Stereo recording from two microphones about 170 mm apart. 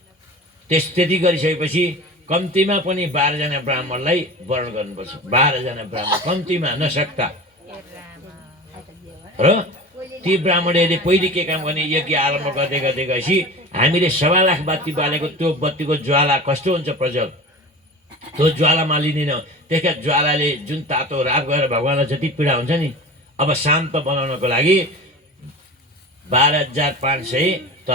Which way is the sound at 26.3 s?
40° right (ahead or behind).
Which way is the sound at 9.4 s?
40° right (ahead or behind).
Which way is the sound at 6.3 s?
45° right (ahead or behind).